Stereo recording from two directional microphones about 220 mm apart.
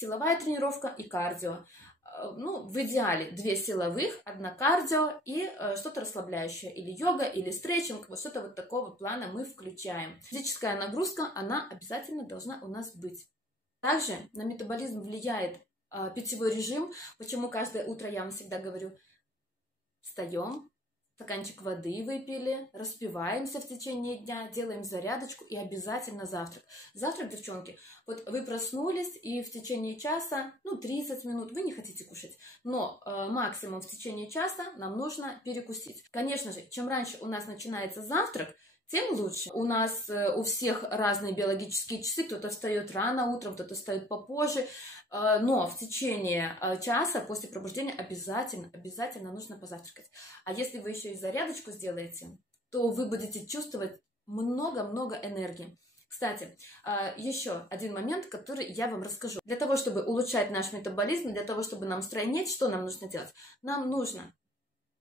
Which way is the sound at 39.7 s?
15° left (ahead or behind).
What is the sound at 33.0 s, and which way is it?
Speech, 15° left (ahead or behind).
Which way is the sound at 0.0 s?
15° left (ahead or behind).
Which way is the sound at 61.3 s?
15° left (ahead or behind).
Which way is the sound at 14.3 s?
15° left (ahead or behind).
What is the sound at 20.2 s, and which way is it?
A woman's voice, 15° left (ahead or behind).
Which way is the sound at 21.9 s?
15° left (ahead or behind).